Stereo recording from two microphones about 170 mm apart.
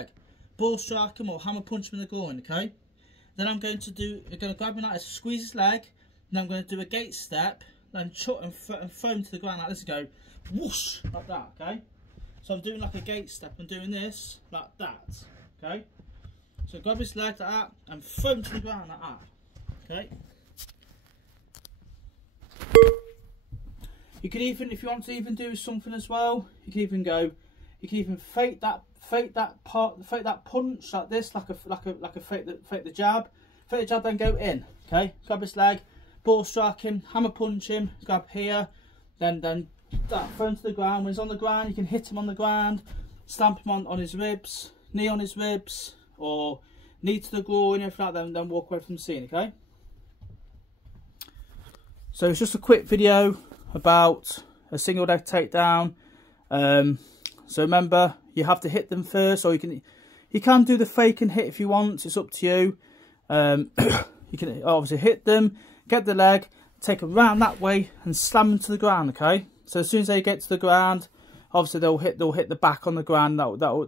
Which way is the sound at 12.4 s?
45° left (ahead or behind).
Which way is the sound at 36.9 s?
30° left (ahead or behind).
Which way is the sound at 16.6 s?
40° left (ahead or behind).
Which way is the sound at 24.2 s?
35° left (ahead or behind).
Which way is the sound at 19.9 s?
60° left (ahead or behind).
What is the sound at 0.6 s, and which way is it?
Speech, 40° left (ahead or behind).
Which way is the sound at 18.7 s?
35° left (ahead or behind).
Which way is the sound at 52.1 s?
20° left (ahead or behind).